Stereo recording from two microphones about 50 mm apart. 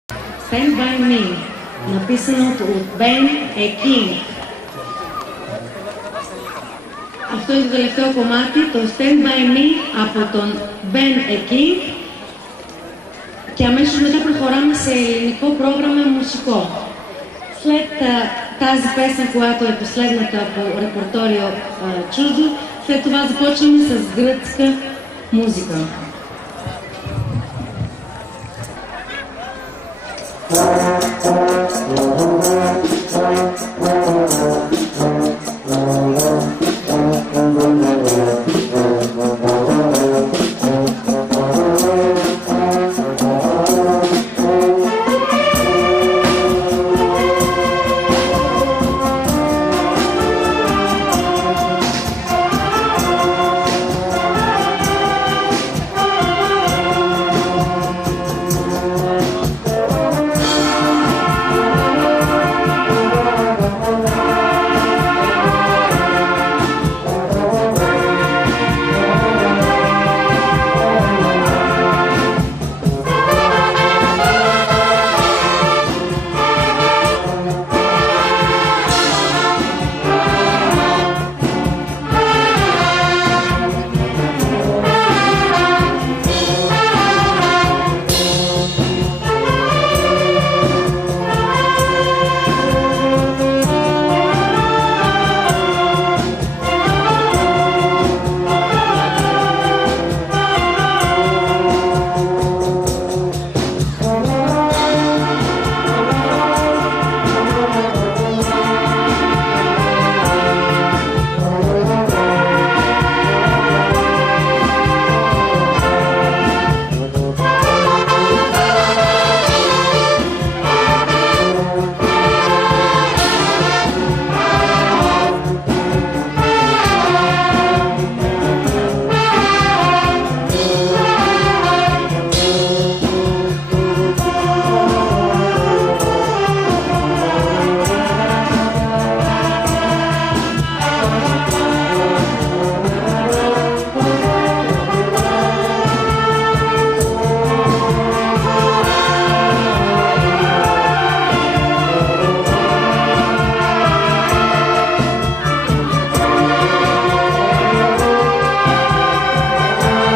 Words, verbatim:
Stand by me. Написано от Бен Екин. Αυτό είναι το τελευταίο κομμάτι, το Stand by me από τον Ben Ekink. Και αμέσως μετά προχωράμε σε ελληνικό πρόγραμμα μουσικό. След тази песен, която е последната по репертуарио чуждо, след това започваме с гръцка музика.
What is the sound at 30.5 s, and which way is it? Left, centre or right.
Speech, right.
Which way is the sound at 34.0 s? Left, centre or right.
Right.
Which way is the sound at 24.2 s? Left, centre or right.
Left.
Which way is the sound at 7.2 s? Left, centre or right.
Left.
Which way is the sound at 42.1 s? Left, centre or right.
Right.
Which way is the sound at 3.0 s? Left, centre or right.
Left.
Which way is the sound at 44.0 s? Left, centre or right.
Right.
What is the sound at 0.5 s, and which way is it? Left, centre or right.
A woman's voice, left.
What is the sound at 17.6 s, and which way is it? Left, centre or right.
A woman's voice, left.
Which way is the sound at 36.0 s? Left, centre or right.
Right.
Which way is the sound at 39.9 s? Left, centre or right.
Right.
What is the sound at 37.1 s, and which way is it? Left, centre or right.
Music, right.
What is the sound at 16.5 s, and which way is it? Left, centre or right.
A woman's voice, left.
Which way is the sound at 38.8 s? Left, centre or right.
Right.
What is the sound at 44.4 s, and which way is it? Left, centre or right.
Music, right.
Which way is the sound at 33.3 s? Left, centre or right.
Right.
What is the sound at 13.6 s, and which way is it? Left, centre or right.
A woman's voice, left.